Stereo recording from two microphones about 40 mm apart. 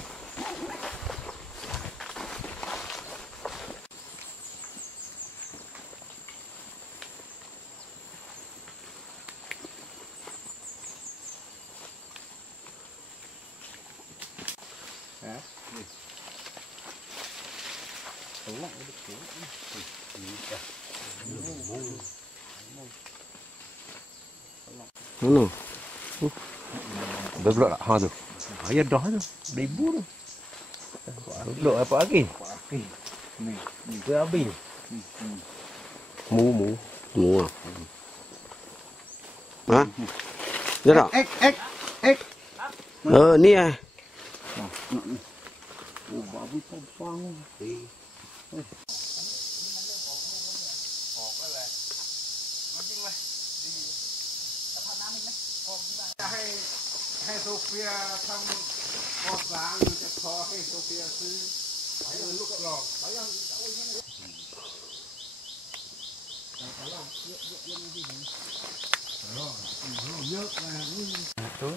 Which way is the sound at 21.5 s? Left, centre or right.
Left.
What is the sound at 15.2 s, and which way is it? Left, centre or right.
Cricket, right.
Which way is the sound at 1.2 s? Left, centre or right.
Centre.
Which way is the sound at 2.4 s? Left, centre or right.
Left.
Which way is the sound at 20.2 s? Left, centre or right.
Centre.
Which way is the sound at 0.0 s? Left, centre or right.
Centre.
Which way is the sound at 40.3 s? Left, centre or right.
Left.